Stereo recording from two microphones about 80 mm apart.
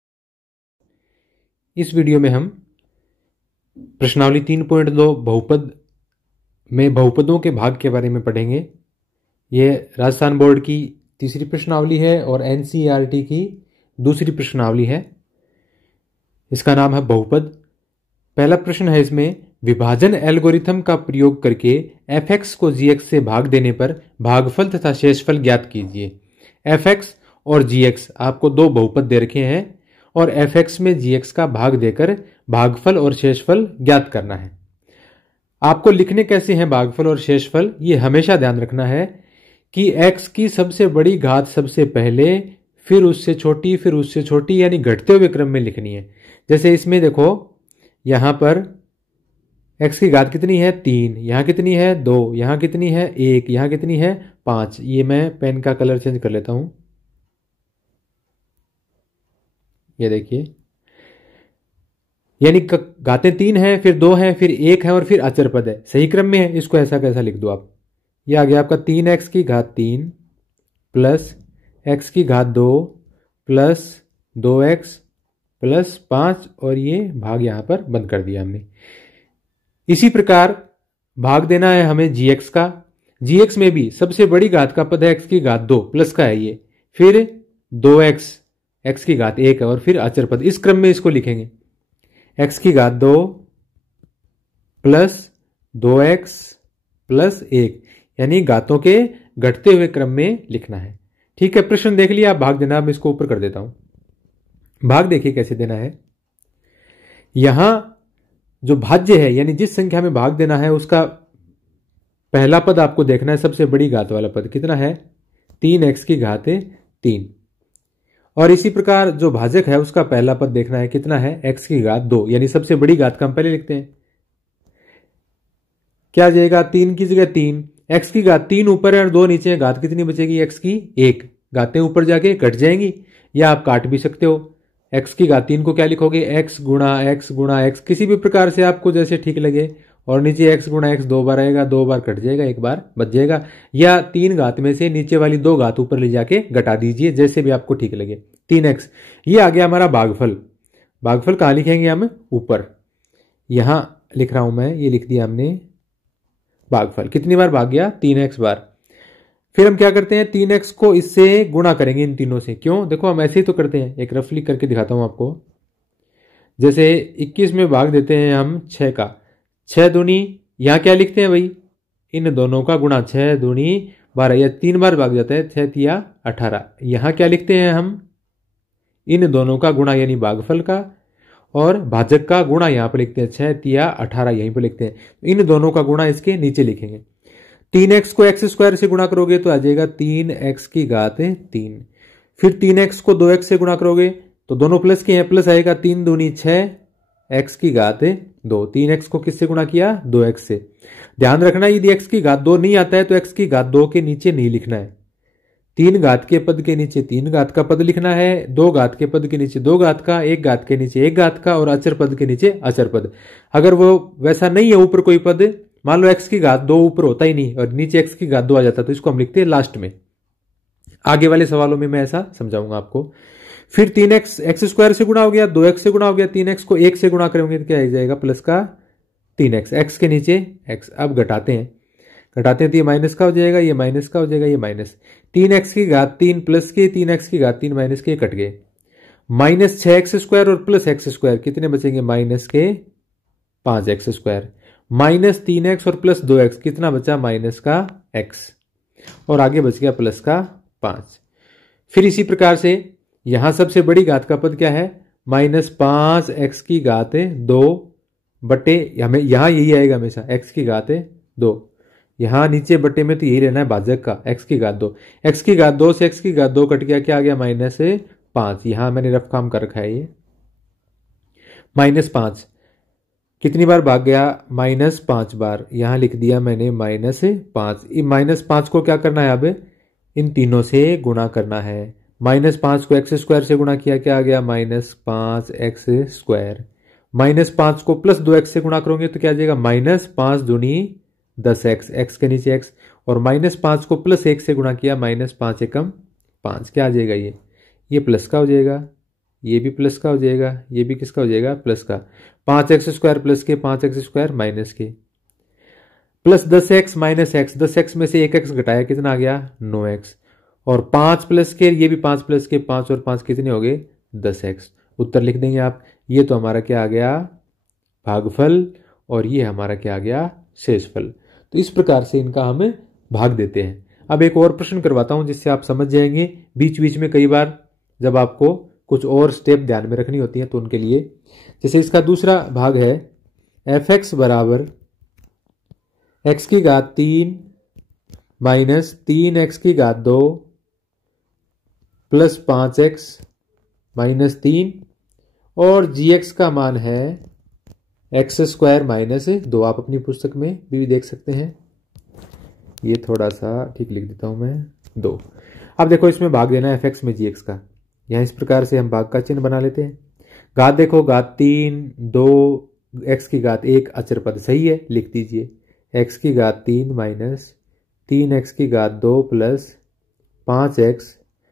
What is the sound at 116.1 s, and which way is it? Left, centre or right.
Speech, left.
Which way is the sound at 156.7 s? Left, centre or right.
Left.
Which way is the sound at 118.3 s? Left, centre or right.
Left.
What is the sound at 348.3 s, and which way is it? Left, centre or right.
Speech, left.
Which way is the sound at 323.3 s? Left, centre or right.
Left.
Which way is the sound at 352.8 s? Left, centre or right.
Left.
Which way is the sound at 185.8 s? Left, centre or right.
Left.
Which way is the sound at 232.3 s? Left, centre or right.
Left.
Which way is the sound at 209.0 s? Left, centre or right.
Centre.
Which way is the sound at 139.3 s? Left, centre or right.
Left.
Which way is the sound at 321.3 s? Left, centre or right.
Left.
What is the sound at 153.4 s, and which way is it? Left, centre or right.
Speech, left.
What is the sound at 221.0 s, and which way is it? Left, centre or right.
Speech, left.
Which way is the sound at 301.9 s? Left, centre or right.
Left.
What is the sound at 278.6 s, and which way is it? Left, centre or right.
Speech, left.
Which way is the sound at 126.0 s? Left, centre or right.
Left.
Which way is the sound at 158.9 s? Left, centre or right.
Left.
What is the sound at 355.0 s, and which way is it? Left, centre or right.
Speech, left.